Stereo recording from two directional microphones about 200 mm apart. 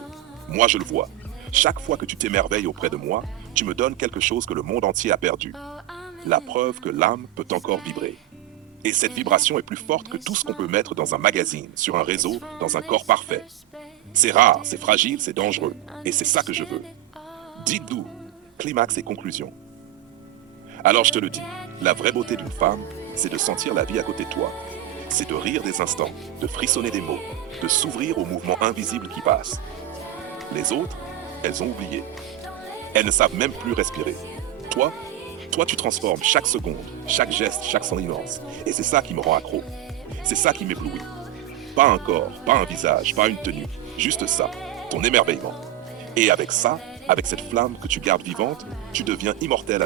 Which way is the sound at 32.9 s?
40° right (ahead or behind).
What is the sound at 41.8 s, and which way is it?
Speech, 40° right (ahead or behind).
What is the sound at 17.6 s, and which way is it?
Speech, 40° right (ahead or behind).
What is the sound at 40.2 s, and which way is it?
Speech, 40° right (ahead or behind).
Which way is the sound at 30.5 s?
40° right (ahead or behind).